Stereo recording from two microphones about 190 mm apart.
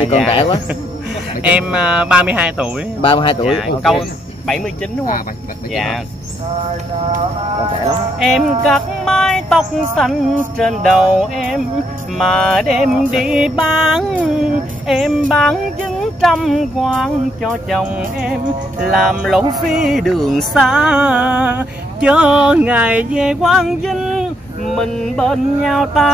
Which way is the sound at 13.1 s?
5° right (ahead or behind).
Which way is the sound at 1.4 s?
5° right (ahead or behind).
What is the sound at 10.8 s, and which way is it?
Music, centre (ahead or behind).